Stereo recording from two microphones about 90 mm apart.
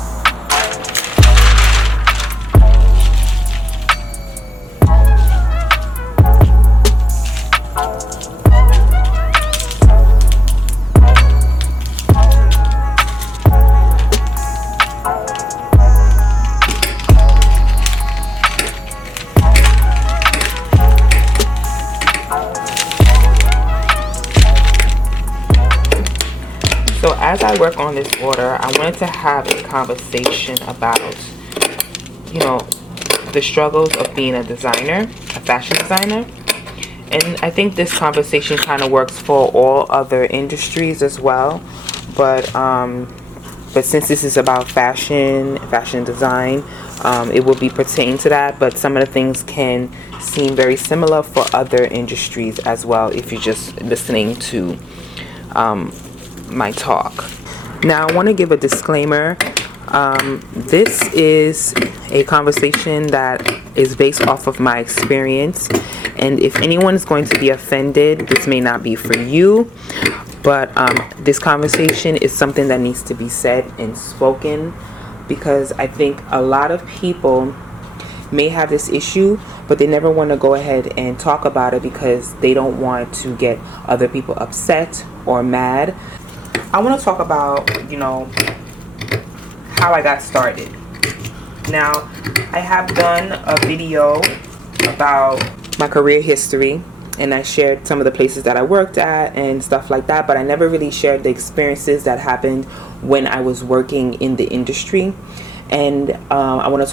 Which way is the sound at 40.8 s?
40° left (ahead or behind).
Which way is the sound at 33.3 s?
10° left (ahead or behind).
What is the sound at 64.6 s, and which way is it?
Speech, 35° left (ahead or behind).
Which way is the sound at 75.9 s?
20° right (ahead or behind).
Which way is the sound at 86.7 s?
40° right (ahead or behind).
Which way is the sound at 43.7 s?
20° left (ahead or behind).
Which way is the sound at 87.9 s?
15° right (ahead or behind).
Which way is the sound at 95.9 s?
40° right (ahead or behind).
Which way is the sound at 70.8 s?
5° left (ahead or behind).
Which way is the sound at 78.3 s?
45° right (ahead or behind).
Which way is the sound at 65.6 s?
20° left (ahead or behind).